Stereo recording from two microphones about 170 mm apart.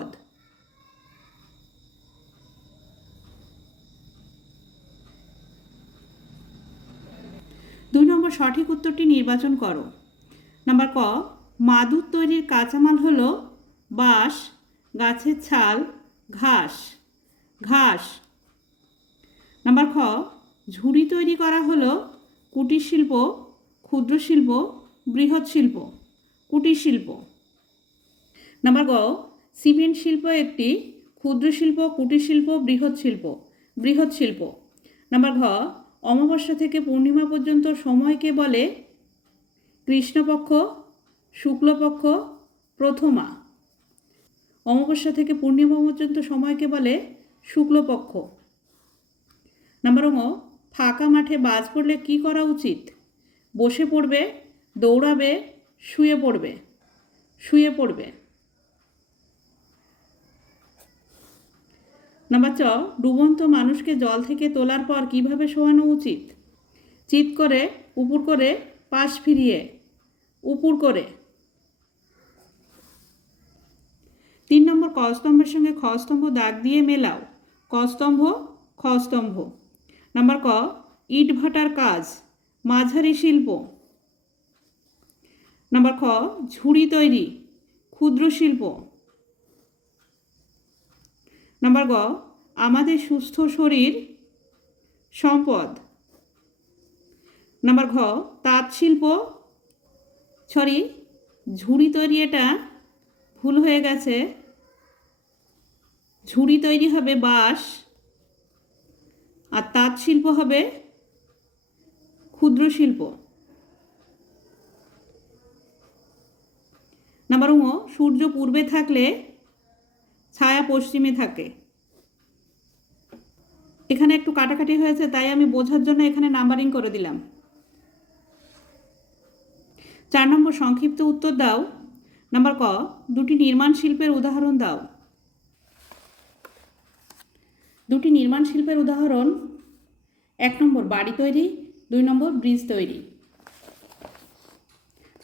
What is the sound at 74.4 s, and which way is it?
A woman's voice, 40° left (ahead or behind).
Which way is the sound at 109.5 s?
40° left (ahead or behind).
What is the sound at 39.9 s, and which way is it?
Speech, 50° left (ahead or behind).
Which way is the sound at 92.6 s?
40° left (ahead or behind).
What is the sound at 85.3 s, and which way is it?
A woman's voice, 40° left (ahead or behind).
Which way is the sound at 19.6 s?
40° left (ahead or behind).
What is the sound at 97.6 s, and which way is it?
Speech, 40° left (ahead or behind).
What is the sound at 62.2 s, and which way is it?
A woman's voice, 50° left (ahead or behind).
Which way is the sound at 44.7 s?
50° left (ahead or behind).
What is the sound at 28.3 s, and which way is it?
Speech, 50° left (ahead or behind).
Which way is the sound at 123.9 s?
40° left (ahead or behind).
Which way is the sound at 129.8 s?
40° left (ahead or behind).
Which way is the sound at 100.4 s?
40° left (ahead or behind).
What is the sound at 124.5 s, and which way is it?
A woman's voice, 40° left (ahead or behind).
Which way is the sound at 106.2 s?
40° left (ahead or behind).